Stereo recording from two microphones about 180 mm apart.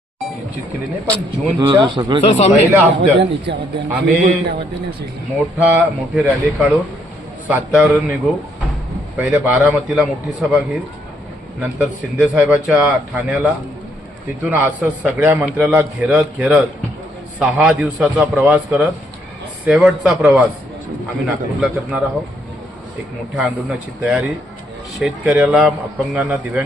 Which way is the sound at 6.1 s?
Centre (ahead or behind).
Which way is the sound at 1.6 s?
25° right (ahead or behind).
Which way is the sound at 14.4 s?
10° right (ahead or behind).